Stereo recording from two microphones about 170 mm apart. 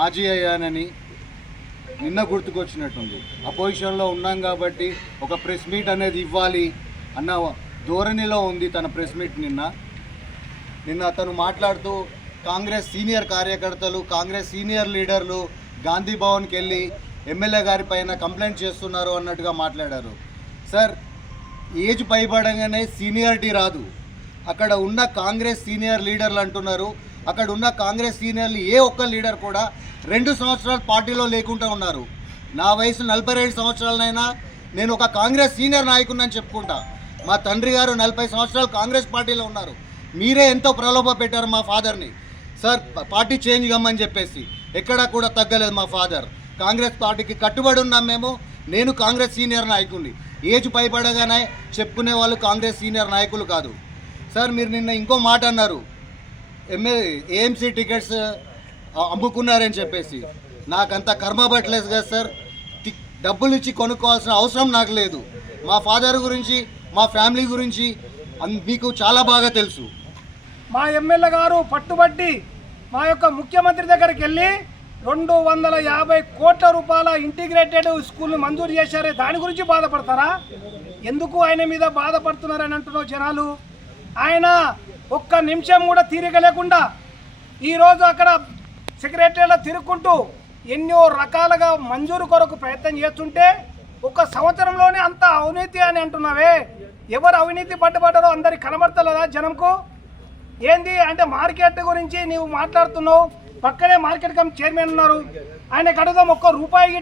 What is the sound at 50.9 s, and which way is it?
A man's voice, 35° left (ahead or behind).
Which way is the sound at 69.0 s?
10° left (ahead or behind).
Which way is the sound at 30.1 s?
35° left (ahead or behind).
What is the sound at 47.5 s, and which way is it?
A man's voice, 35° left (ahead or behind).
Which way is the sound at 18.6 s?
5° left (ahead or behind).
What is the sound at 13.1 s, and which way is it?
Speech, 10° left (ahead or behind).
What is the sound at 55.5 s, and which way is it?
A man's voice, 10° left (ahead or behind).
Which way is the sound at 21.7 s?
30° left (ahead or behind).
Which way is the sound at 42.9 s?
5° left (ahead or behind).